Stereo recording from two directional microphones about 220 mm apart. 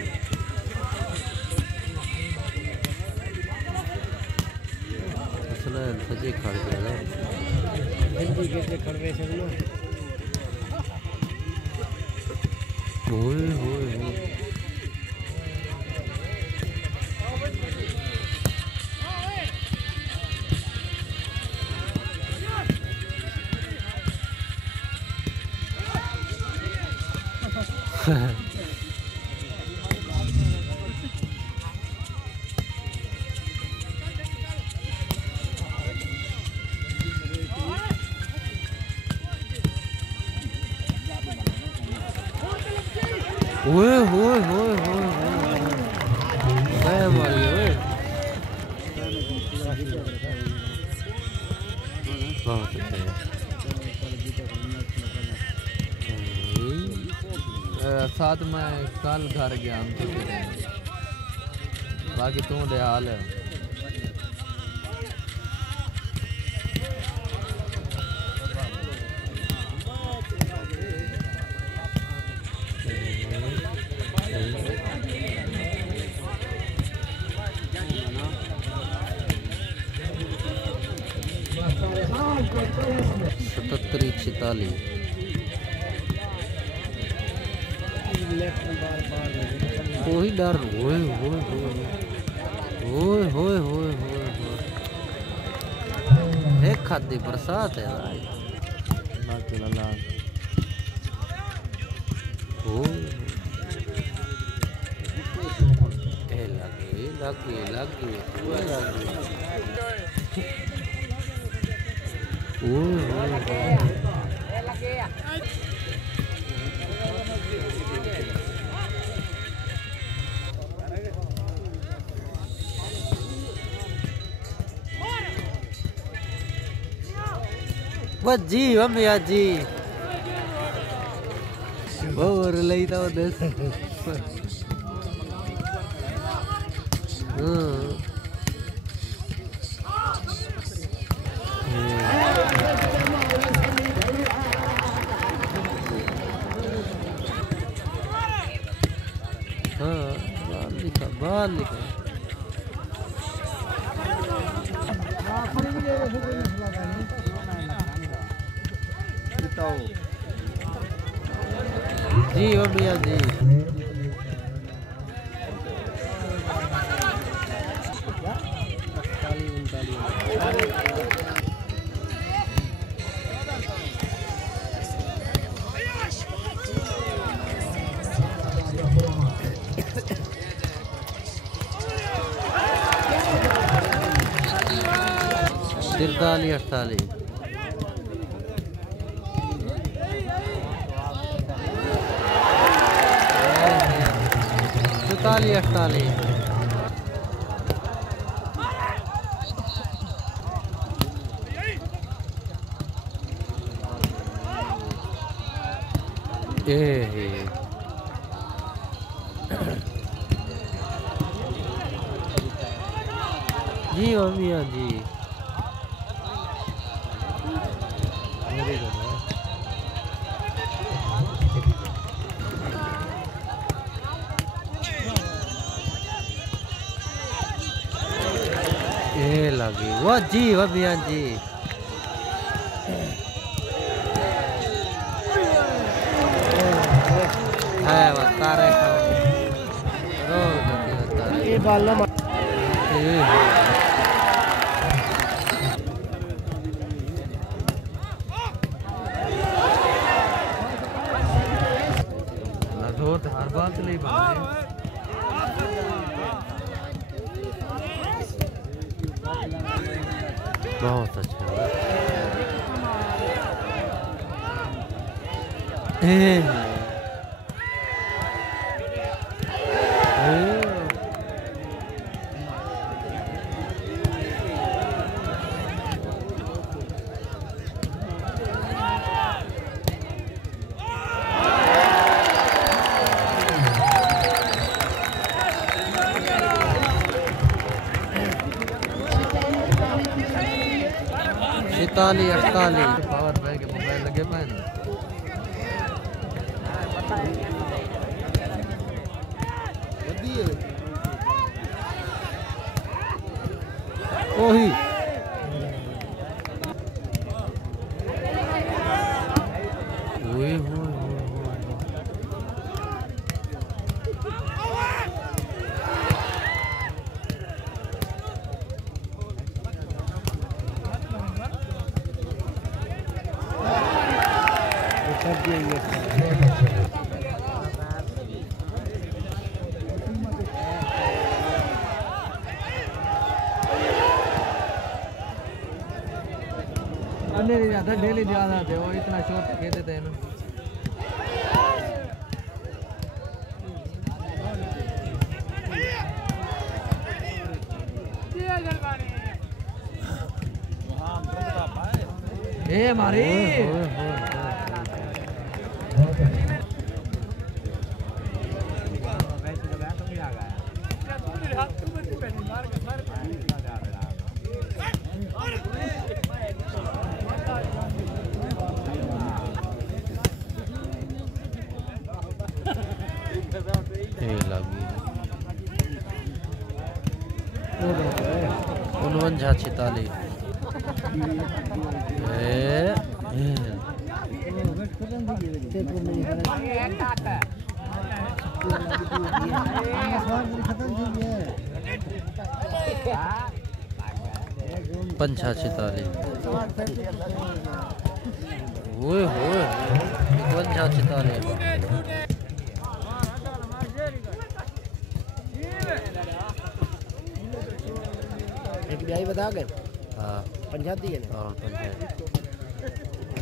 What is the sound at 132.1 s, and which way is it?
Music, 5° right (ahead or behind).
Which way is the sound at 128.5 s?
Centre (ahead or behind).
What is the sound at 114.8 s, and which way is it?
Music, 15° left (ahead or behind).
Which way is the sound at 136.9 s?
15° right (ahead or behind).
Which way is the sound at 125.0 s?
Centre (ahead or behind).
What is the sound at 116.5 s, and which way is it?
Music, 35° right (ahead or behind).